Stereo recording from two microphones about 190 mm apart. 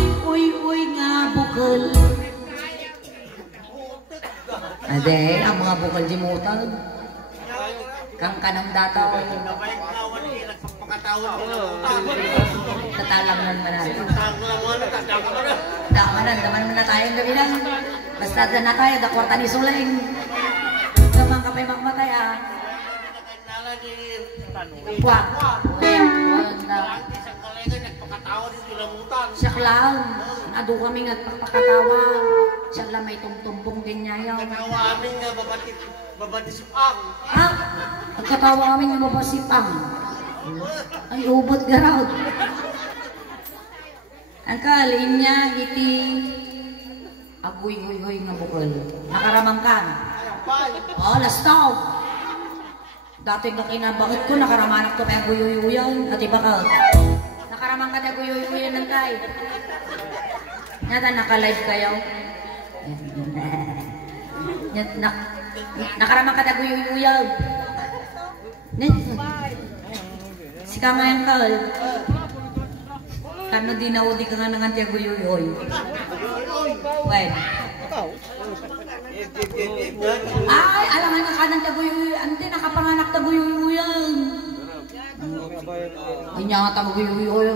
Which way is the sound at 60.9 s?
60° right (ahead or behind).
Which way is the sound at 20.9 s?
65° right (ahead or behind).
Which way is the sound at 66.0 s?
55° right (ahead or behind).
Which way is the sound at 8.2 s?
65° right (ahead or behind).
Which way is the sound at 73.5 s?
60° right (ahead or behind).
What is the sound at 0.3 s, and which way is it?
Music, 35° right (ahead or behind).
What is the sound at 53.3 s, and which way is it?
A woman's voice, 65° right (ahead or behind).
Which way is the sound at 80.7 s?
60° right (ahead or behind).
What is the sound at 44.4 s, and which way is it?
A woman's voice, 60° right (ahead or behind).